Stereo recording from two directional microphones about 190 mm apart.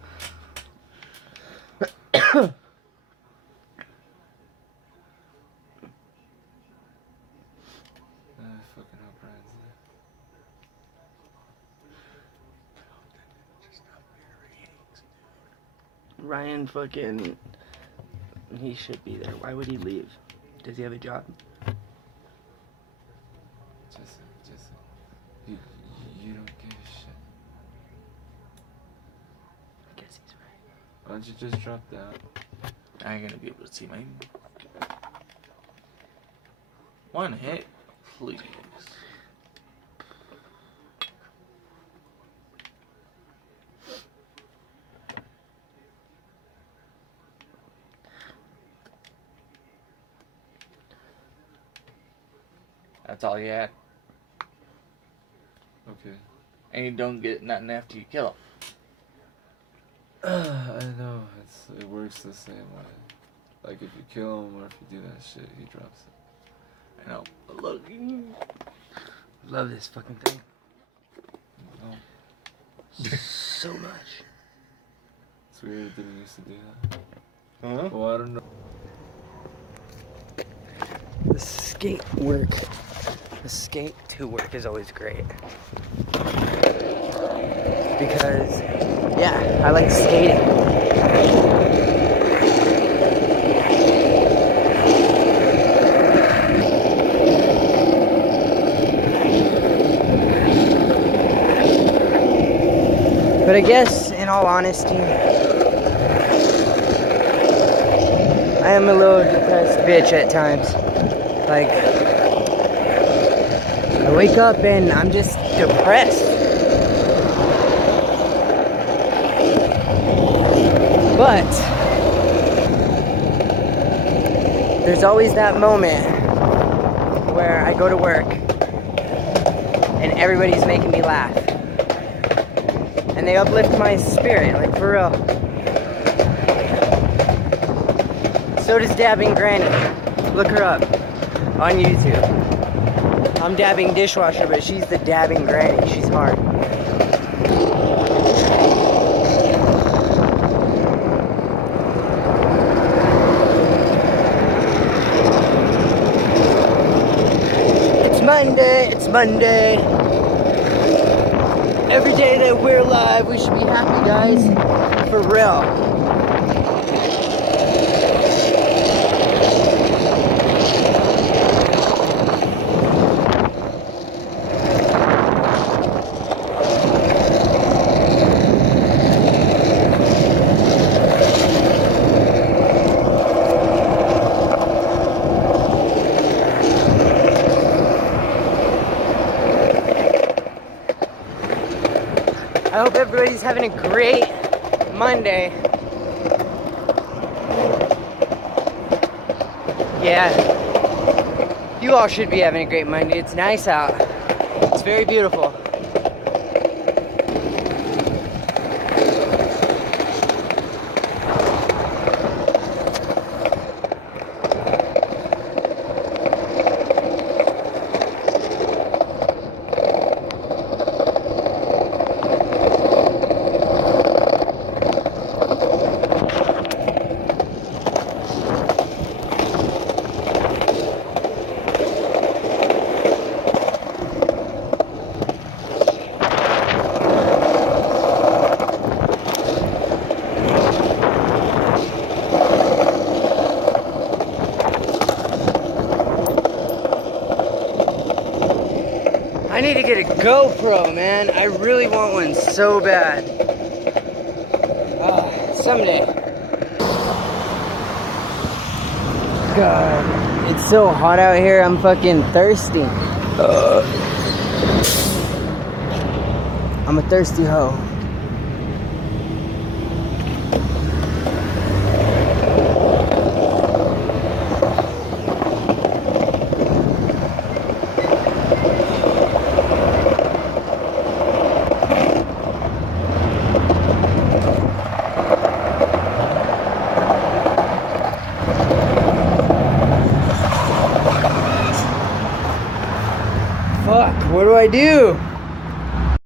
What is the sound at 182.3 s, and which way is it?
Vehicle, 60° left (ahead or behind).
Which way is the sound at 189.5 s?
50° left (ahead or behind).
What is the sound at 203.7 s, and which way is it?
Speech, 5° left (ahead or behind).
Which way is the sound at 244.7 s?
20° left (ahead or behind).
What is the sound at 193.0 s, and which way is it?
Speech, 10° right (ahead or behind).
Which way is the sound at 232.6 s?
40° left (ahead or behind).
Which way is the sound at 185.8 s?
45° left (ahead or behind).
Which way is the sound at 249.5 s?
10° right (ahead or behind).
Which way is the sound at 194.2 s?
40° left (ahead or behind).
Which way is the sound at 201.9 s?
5° right (ahead or behind).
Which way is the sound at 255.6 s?
25° right (ahead or behind).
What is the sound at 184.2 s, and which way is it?
Vehicle, 20° left (ahead or behind).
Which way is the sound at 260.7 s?
10° right (ahead or behind).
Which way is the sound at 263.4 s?
Centre (ahead or behind).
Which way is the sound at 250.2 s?
30° right (ahead or behind).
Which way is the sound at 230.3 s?
35° left (ahead or behind).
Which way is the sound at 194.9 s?
5° right (ahead or behind).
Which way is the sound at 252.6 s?
10° right (ahead or behind).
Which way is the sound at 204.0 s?
50° left (ahead or behind).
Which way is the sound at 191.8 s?
60° left (ahead or behind).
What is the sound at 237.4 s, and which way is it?
Vehicle, 15° left (ahead or behind).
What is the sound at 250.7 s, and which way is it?
Speech, 40° right (ahead or behind).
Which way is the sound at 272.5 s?
40° left (ahead or behind).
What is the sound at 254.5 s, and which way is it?
Vehicle, 60° left (ahead or behind).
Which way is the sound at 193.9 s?
Centre (ahead or behind).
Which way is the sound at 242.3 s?
20° left (ahead or behind).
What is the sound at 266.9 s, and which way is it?
Speech, 20° left (ahead or behind).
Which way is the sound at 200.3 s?
40° left (ahead or behind).